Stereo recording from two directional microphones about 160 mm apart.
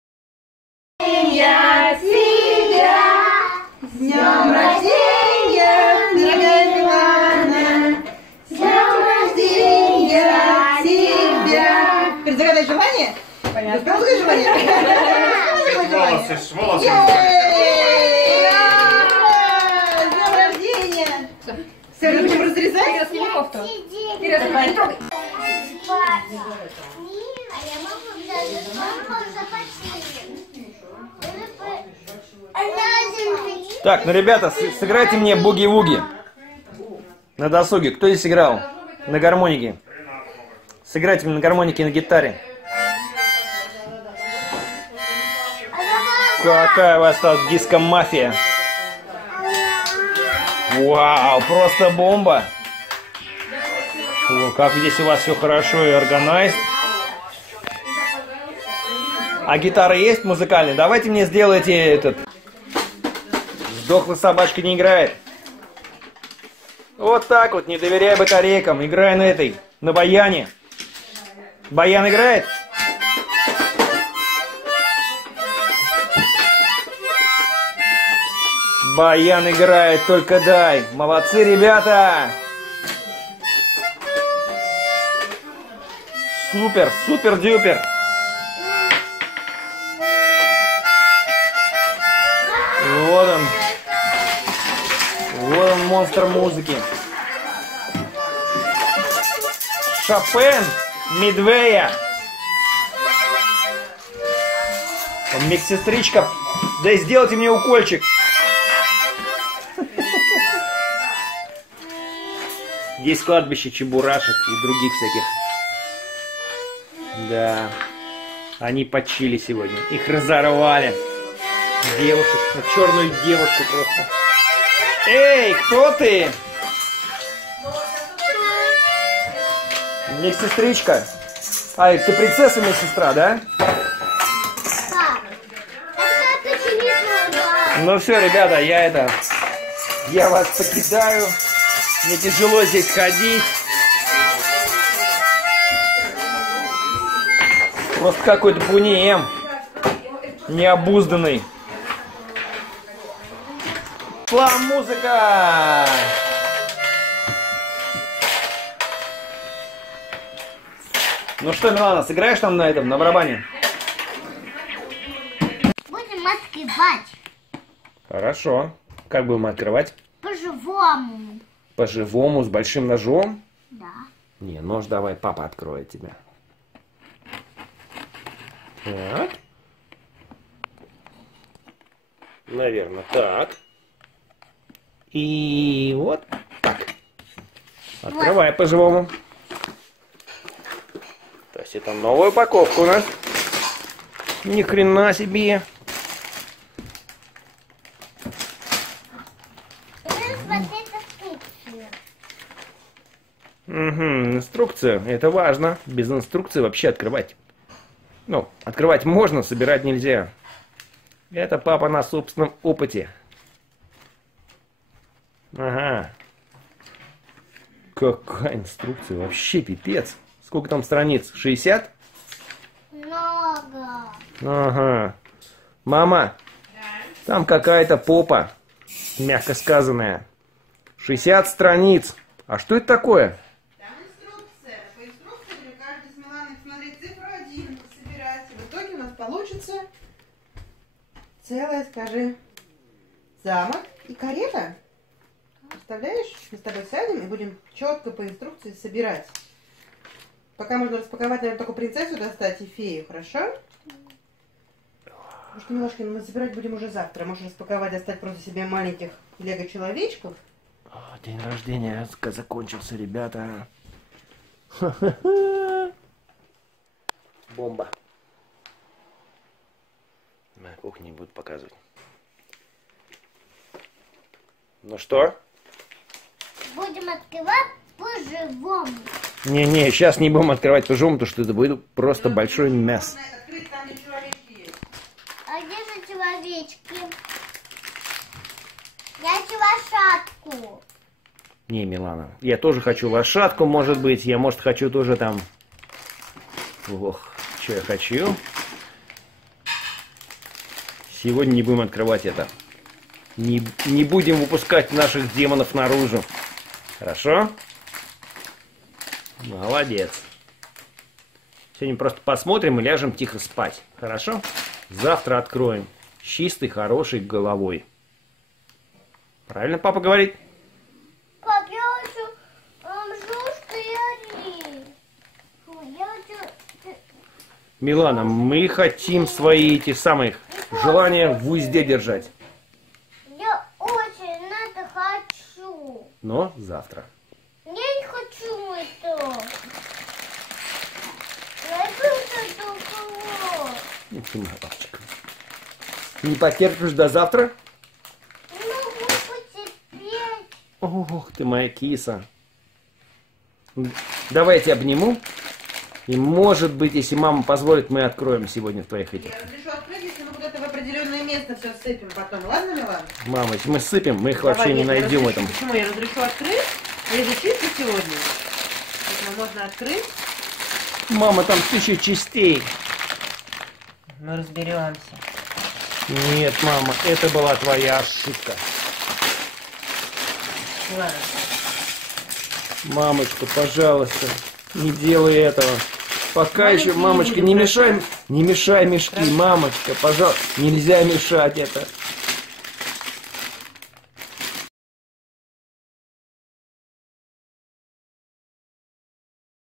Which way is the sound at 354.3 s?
20° right (ahead or behind).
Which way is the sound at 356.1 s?
20° right (ahead or behind).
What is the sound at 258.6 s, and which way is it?
Speech, 50° right (ahead or behind).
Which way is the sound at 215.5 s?
10° right (ahead or behind).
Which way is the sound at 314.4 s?
10° left (ahead or behind).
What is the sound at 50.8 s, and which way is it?
Speech, 5° right (ahead or behind).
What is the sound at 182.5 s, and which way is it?
Speech, 50° right (ahead or behind).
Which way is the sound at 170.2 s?
5° right (ahead or behind).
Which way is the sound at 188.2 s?
30° right (ahead or behind).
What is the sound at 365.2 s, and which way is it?
Speech, 5° right (ahead or behind).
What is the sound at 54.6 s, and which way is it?
Speech, 5° right (ahead or behind).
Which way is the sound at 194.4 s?
10° right (ahead or behind).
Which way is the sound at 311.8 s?
10° right (ahead or behind).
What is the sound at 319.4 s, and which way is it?
Speech, 10° right (ahead or behind).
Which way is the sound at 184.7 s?
45° right (ahead or behind).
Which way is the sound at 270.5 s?
5° left (ahead or behind).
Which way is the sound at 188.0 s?
40° right (ahead or behind).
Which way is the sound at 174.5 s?
25° right (ahead or behind).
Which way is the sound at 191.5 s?
10° right (ahead or behind).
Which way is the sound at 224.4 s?
20° right (ahead or behind).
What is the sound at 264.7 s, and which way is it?
Speech, 30° right (ahead or behind).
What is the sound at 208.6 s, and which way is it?
Speech, 10° right (ahead or behind).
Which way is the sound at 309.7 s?
10° right (ahead or behind).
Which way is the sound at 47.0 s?
5° right (ahead or behind).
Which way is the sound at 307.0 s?
10° right (ahead or behind).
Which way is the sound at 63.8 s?
10° right (ahead or behind).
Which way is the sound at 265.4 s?
10° right (ahead or behind).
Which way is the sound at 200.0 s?
5° right (ahead or behind).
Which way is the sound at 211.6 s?
10° right (ahead or behind).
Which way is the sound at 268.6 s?
40° left (ahead or behind).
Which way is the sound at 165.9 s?
25° left (ahead or behind).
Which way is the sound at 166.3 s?
5° left (ahead or behind).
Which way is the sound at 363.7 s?
15° right (ahead or behind).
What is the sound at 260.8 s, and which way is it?
Speech, 5° right (ahead or behind).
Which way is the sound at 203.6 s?
10° right (ahead or behind).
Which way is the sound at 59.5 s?
10° right (ahead or behind).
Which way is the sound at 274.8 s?
5° right (ahead or behind).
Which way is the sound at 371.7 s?
25° right (ahead or behind).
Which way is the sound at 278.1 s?
5° right (ahead or behind).